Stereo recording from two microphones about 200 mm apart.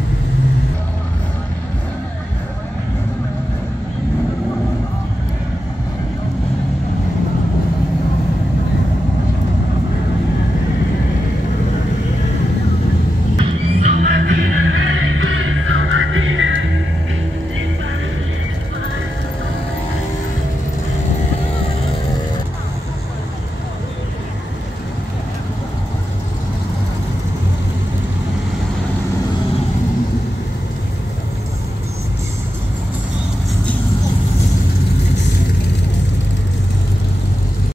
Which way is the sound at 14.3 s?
75° right (ahead or behind).